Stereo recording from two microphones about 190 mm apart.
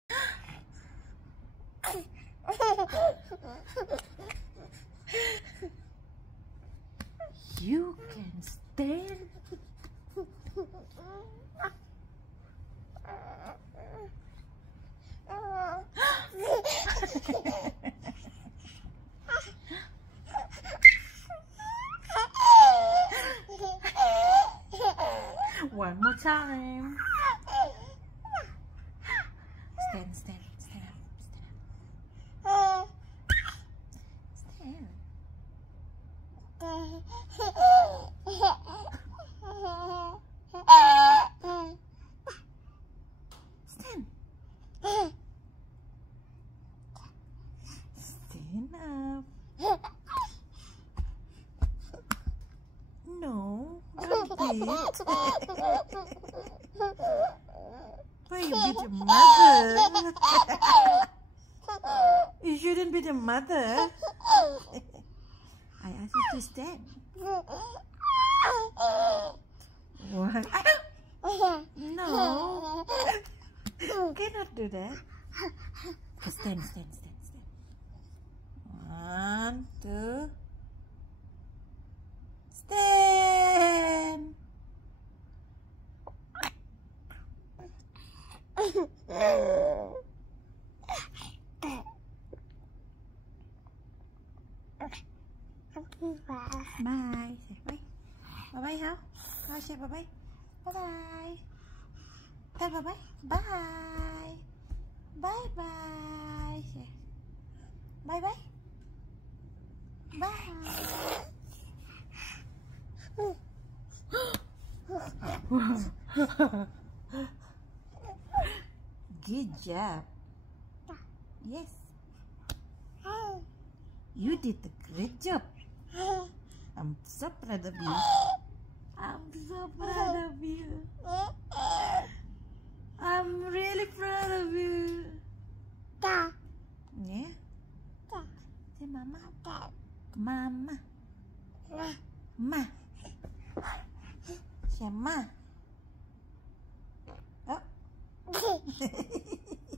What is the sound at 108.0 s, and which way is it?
Speech, 15° right (ahead or behind).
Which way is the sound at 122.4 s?
15° right (ahead or behind).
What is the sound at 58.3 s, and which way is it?
A child's voice, 5° right (ahead or behind).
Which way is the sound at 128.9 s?
15° right (ahead or behind).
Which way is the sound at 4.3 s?
10° right (ahead or behind).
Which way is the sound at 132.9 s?
10° right (ahead or behind).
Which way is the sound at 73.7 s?
15° right (ahead or behind).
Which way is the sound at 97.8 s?
10° right (ahead or behind).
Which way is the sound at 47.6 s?
15° right (ahead or behind).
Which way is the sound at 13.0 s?
10° right (ahead or behind).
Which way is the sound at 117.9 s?
10° right (ahead or behind).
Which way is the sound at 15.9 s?
15° right (ahead or behind).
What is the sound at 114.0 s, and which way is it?
Gasp, 25° right (ahead or behind).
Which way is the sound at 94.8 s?
5° right (ahead or behind).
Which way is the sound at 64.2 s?
5° right (ahead or behind).